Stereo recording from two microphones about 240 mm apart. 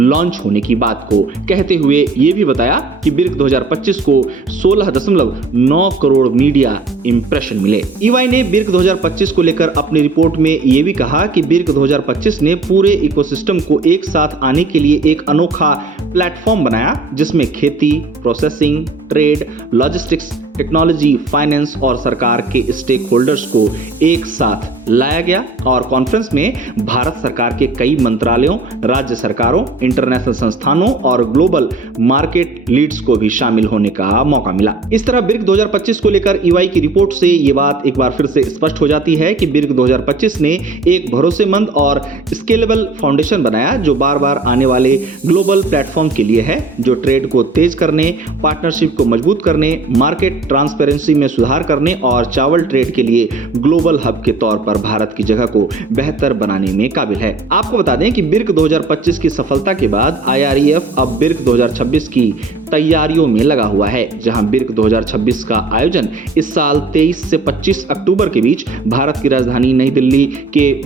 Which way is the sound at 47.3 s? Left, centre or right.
Right.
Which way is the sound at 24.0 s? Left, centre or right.
Right.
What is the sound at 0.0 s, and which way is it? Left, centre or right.
Speech, right.